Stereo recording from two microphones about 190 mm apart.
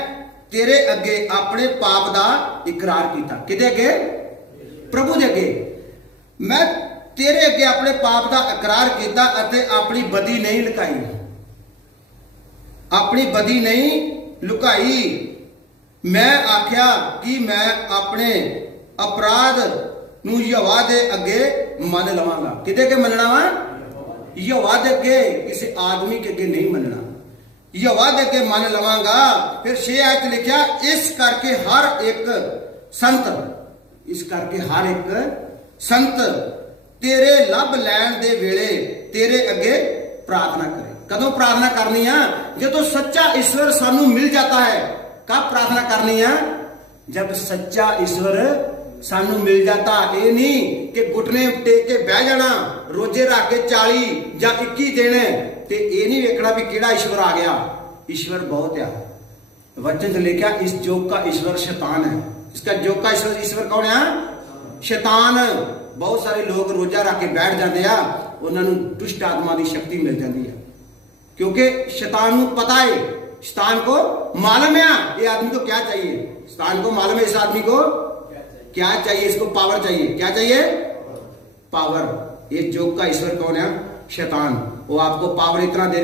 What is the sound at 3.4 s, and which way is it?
A man's voice, 65° right (ahead or behind).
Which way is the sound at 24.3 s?
65° right (ahead or behind).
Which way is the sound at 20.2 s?
65° right (ahead or behind).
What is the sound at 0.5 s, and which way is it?
A man's voice, 65° right (ahead or behind).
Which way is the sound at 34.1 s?
65° right (ahead or behind).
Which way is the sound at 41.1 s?
65° right (ahead or behind).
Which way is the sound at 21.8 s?
65° right (ahead or behind).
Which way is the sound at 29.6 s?
65° right (ahead or behind).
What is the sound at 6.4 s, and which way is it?
A man's voice, 65° right (ahead or behind).